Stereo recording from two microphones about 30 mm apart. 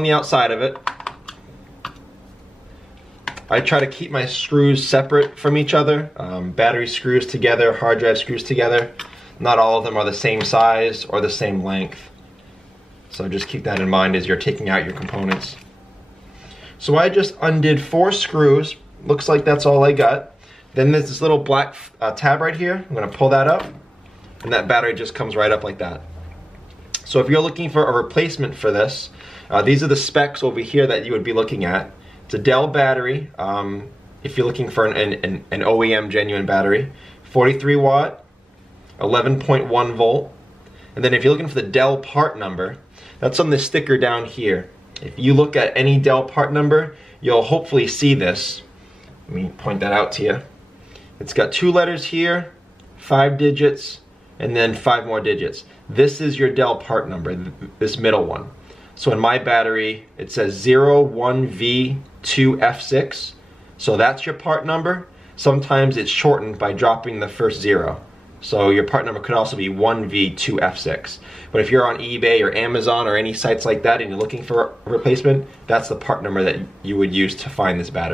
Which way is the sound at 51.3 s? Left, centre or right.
Centre.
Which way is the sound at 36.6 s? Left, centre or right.
Centre.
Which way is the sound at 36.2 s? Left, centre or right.
Centre.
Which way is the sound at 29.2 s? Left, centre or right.
Centre.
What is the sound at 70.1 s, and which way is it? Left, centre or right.
Speech, centre.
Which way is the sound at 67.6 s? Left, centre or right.
Centre.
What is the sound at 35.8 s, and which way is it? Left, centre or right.
Speech, right.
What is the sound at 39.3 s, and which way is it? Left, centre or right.
Speech, centre.